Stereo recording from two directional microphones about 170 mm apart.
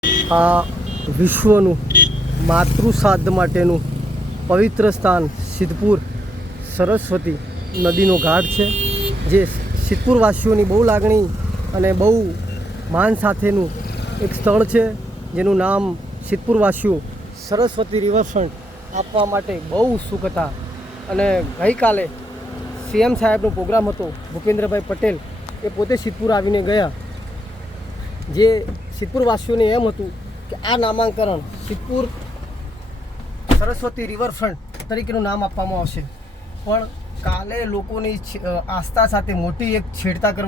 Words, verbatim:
આ વિશ્વનું માતૃશ્રાદ્ધ માટેનું પવિત્ર સ્થાન સિદ્ધપુર સરસ્વતી નદીનો ઘાટ છે, જે સિદ્ધપુરવાસીઓની બહુ લાગણી અને બહુ માન સાથેનું એક સ્થળ છે, જેનું નામ સિદ્ધપુરવાસીઓ સરસ્વતી રિવરફ્રન્ટ આપવા માટે બહુ ઉત્સુક હતા. અને ગઈકાલે સીએમ સાહેબનો પ્રોગ્રામ હતો, ભૂપેન્દ્રભાઈ પટેલ એ પોતે સિદ્ધપુર આવીને ગયા, જે સિદ્ધપુરવાસીઓને એમ હતું કે આ નામાંકરણ સિદ્ધપુર સરસ્વતી રિવરફ્રન્ટ તરીકેનું નામ આપવામાં આવશે. પણ કાલે લોકોની આસ્થા સાથે મોટી એક છેડતા કરવા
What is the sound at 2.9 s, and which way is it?
Speech, 5° right (ahead or behind).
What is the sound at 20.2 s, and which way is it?
Speech, 5° left (ahead or behind).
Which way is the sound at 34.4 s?
20° left (ahead or behind).